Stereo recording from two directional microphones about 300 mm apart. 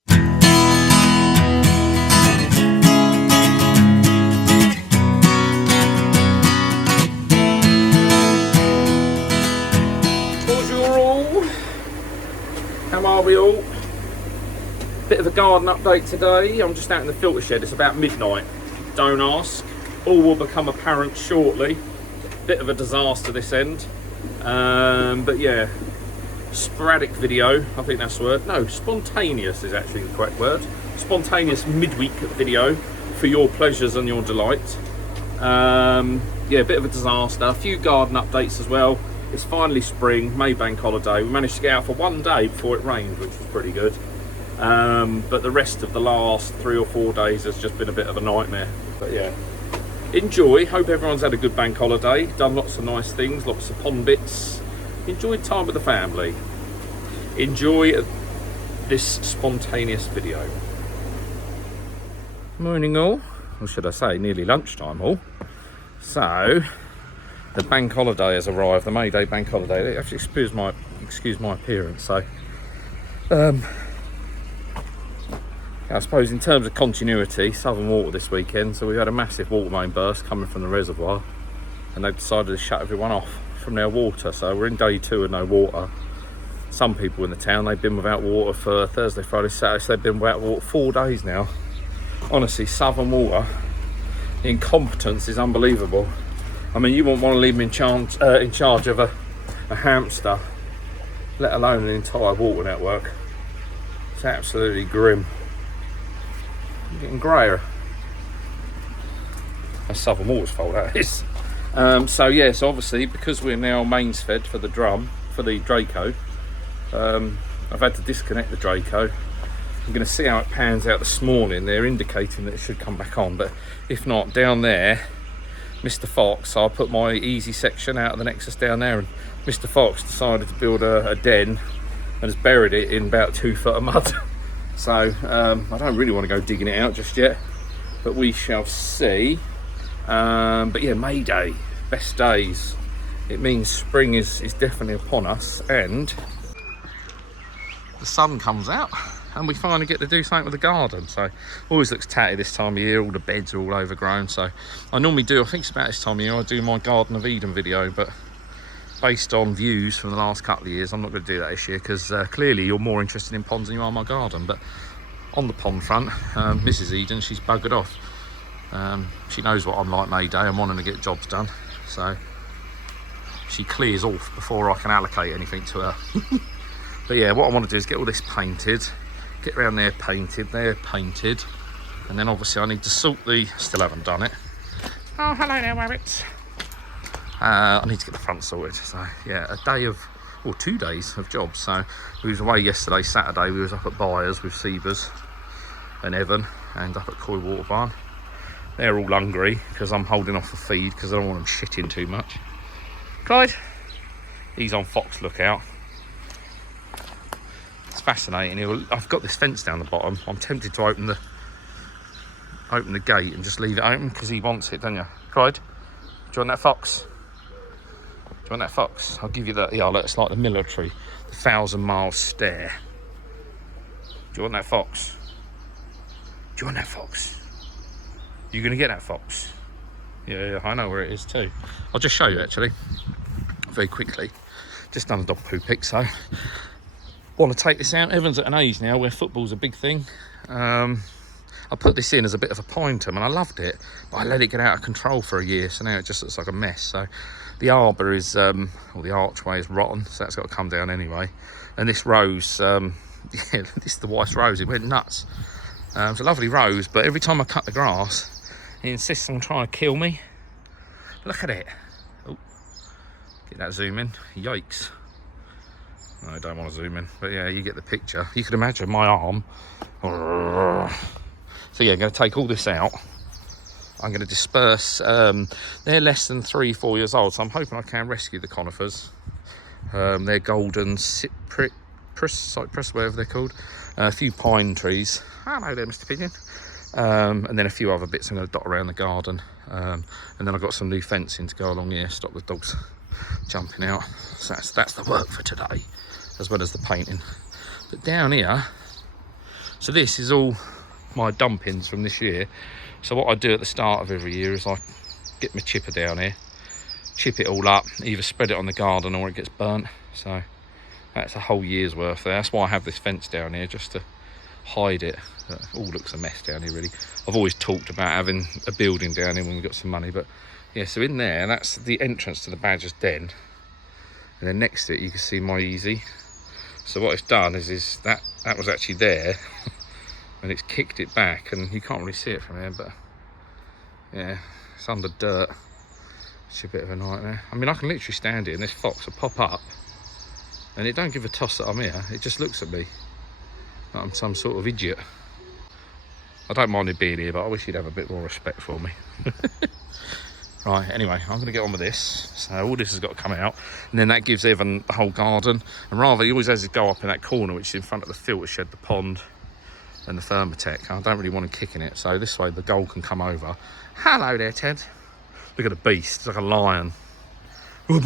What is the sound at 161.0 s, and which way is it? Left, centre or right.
Speech, centre.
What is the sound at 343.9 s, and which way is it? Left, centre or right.
Speech, centre.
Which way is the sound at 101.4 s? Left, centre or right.
Centre.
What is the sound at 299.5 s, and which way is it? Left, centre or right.
Speech, centre.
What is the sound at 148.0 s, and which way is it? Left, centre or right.
Speech, centre.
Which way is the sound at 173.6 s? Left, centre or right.
Centre.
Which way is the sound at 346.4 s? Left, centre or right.
Centre.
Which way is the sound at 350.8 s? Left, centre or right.
Right.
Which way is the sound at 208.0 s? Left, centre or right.
Centre.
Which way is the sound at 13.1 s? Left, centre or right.
Centre.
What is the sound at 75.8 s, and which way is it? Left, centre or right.
Speech, centre.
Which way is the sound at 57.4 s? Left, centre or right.
Centre.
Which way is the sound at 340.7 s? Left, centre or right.
Centre.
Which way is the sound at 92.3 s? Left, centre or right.
Centre.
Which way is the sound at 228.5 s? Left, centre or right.
Centre.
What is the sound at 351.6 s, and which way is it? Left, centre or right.
Speech, centre.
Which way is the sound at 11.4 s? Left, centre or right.
Centre.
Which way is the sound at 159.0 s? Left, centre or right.
Centre.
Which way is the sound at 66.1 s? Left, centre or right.
Centre.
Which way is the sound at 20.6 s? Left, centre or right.
Centre.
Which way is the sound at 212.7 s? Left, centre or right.
Centre.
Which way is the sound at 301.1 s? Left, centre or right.
Centre.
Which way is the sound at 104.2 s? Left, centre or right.
Centre.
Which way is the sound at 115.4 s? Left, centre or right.
Centre.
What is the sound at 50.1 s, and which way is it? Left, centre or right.
Speech, centre.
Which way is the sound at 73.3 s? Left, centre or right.
Centre.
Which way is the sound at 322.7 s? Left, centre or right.
Centre.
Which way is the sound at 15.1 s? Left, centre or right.
Centre.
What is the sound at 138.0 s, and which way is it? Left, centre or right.
Speech, centre.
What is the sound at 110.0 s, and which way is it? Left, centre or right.
Speech, centre.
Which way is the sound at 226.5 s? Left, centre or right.
Centre.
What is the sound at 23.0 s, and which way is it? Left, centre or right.
Speech, centre.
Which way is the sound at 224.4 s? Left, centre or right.
Centre.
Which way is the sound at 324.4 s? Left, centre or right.
Centre.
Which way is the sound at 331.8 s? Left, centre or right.
Centre.